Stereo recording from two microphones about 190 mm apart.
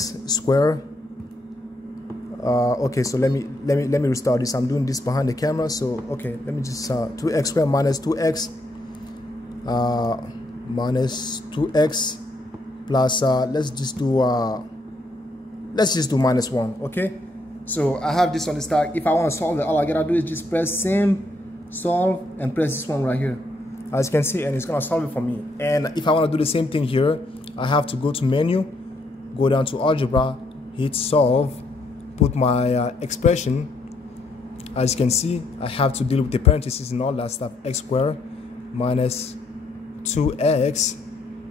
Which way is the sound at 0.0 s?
20° left (ahead or behind).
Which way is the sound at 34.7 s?
35° left (ahead or behind).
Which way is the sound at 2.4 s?
15° left (ahead or behind).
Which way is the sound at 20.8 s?
10° left (ahead or behind).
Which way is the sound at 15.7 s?
20° left (ahead or behind).